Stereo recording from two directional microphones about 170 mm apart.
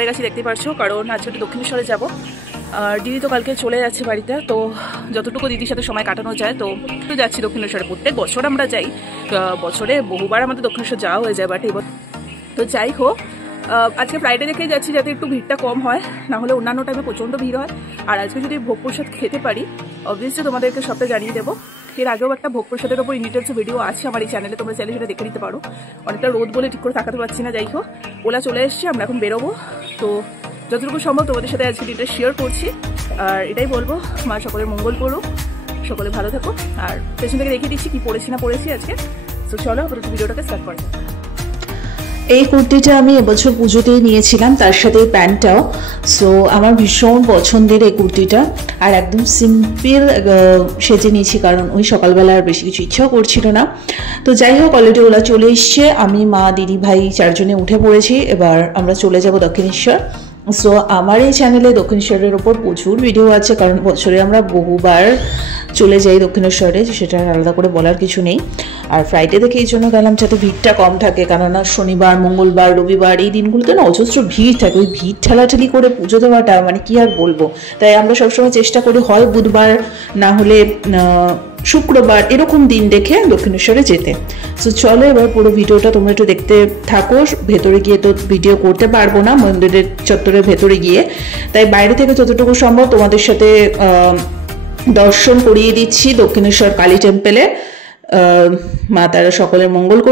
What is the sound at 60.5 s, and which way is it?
A woman's voice, 35° right (ahead or behind).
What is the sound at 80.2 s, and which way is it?
A woman's voice, 50° right (ahead or behind).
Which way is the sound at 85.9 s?
50° right (ahead or behind).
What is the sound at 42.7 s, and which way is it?
Speech, 45° right (ahead or behind).